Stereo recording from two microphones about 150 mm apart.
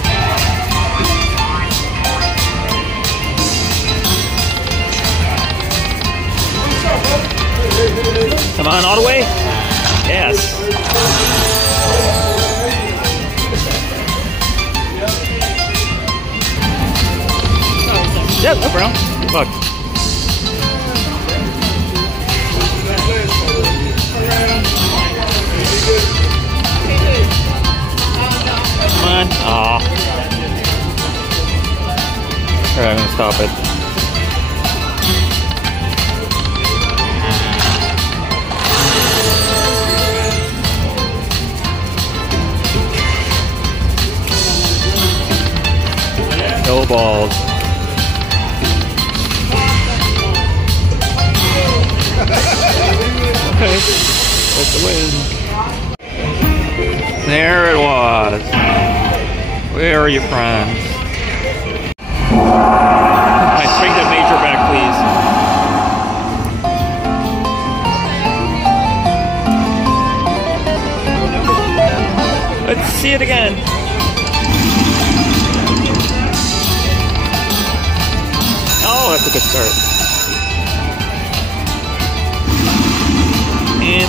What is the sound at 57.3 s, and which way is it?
Speech, centre (ahead or behind).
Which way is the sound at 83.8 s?
5° right (ahead or behind).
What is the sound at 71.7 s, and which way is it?
Music, centre (ahead or behind).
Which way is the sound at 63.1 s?
5° right (ahead or behind).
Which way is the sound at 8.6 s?
10° right (ahead or behind).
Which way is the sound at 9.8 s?
10° right (ahead or behind).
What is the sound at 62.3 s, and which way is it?
Gong, centre (ahead or behind).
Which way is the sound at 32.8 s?
5° right (ahead or behind).